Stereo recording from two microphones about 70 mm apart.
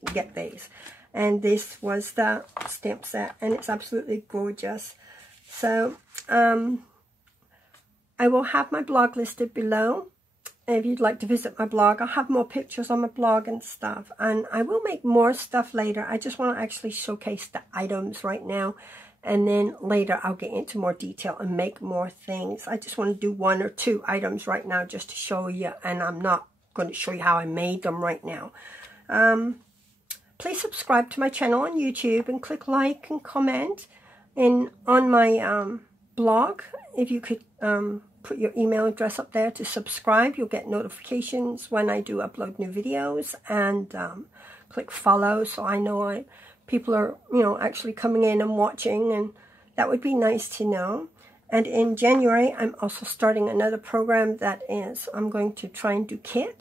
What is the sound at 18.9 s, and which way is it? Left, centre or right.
Speech, right.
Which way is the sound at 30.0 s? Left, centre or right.
Centre.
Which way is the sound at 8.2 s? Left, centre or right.
Right.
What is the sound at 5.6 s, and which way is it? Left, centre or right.
Speech, right.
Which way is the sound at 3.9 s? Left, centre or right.
Right.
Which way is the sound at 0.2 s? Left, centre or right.
Right.